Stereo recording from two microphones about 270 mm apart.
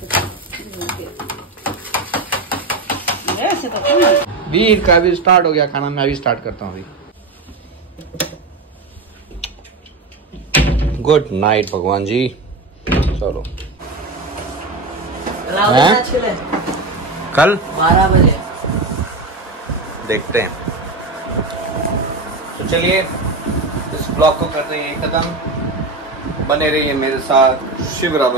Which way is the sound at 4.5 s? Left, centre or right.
Centre.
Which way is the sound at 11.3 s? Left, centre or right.
Centre.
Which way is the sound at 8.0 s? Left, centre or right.
Centre.